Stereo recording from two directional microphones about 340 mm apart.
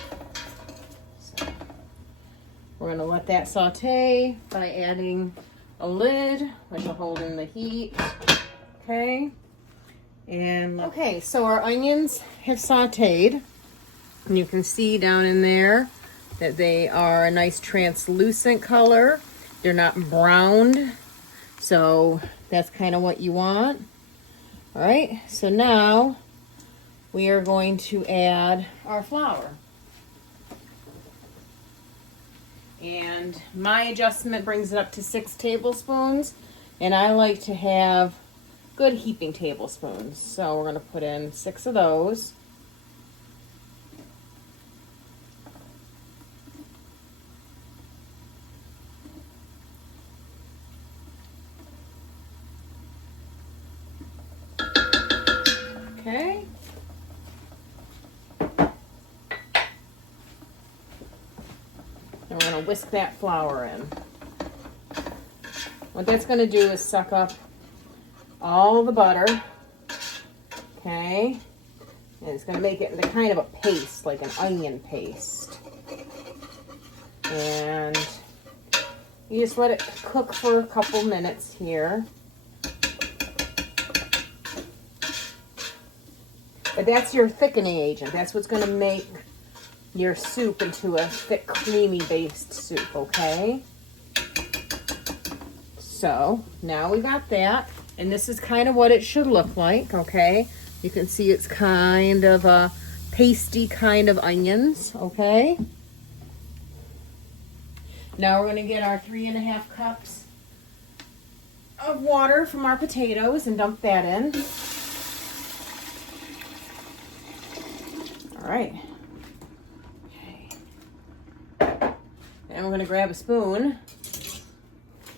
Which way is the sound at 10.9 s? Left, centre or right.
Centre.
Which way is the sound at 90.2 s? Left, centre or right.
Centre.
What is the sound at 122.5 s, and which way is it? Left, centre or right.
Speech, centre.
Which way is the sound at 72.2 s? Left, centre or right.
Centre.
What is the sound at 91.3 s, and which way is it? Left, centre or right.
A woman's voice, centre.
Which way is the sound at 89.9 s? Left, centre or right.
Centre.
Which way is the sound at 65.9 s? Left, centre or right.
Centre.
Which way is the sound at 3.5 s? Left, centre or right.
Centre.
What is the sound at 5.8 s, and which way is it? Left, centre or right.
A woman's voice, centre.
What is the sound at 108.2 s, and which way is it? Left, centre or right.
Speech, centre.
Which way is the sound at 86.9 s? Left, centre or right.
Centre.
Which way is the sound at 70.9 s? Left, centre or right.
Centre.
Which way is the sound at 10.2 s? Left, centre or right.
Left.